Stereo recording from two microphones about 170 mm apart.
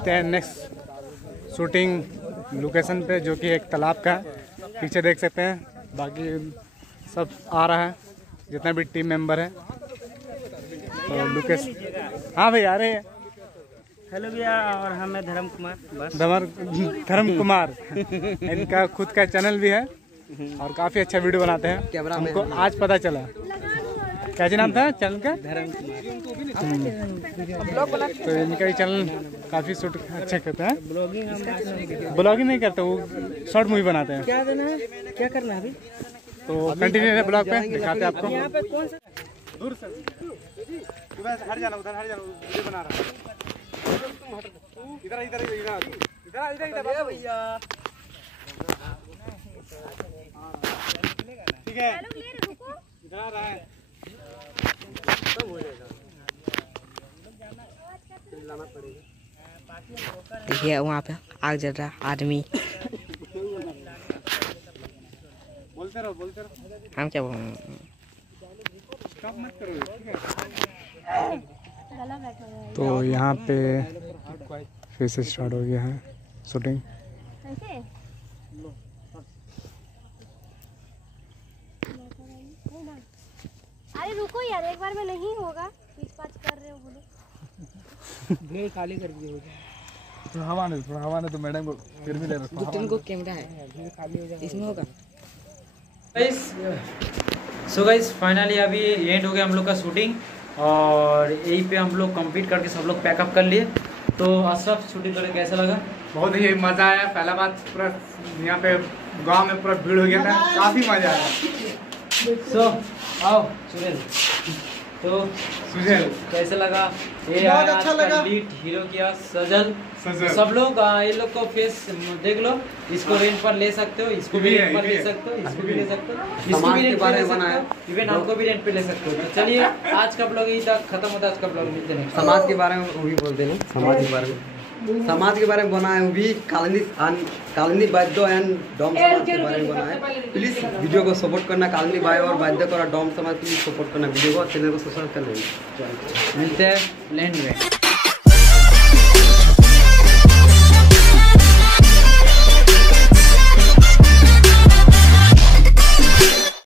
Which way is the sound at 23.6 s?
60° left (ahead or behind).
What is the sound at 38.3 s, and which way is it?
Speech, 85° left.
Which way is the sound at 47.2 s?
20° left (ahead or behind).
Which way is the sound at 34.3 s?
90° left.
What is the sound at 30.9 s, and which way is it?
Speech, 85° left.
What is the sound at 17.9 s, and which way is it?
Speech, 65° left (ahead or behind).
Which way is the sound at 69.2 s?
60° left (ahead or behind).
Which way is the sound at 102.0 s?
15° left (ahead or behind).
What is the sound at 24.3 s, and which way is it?
Speech, 5° left (ahead or behind).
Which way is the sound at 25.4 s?
65° left (ahead or behind).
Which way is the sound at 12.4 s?
10° right (ahead or behind).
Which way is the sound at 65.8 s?
30° left (ahead or behind).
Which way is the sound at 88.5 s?
50° right (ahead or behind).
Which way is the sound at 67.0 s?
Centre (ahead or behind).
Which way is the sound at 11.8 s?
20° left (ahead or behind).